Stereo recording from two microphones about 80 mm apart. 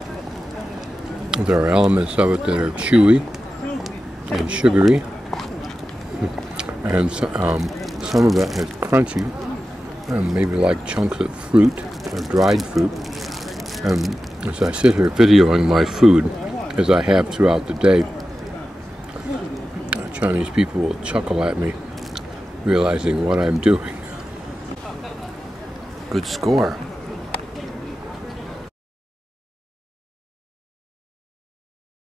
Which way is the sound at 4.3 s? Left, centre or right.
Centre.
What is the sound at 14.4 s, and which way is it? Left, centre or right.
Speech, centre.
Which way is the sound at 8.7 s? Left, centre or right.
Right.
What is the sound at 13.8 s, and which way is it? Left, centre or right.
Speech, centre.